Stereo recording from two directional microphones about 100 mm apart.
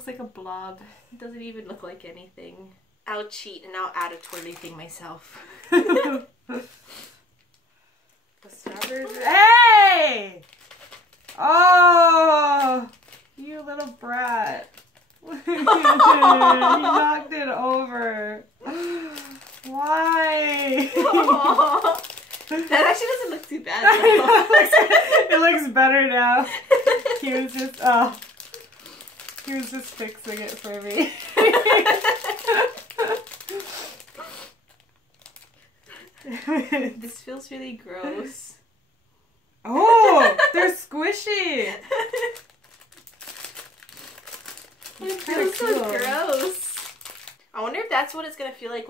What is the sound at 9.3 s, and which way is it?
Speech, 35° right (ahead or behind).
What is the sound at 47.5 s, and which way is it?
Speech, 10° left (ahead or behind).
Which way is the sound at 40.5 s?
25° right (ahead or behind).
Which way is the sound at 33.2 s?
15° left (ahead or behind).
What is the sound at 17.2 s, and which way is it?
Speech, 25° right (ahead or behind).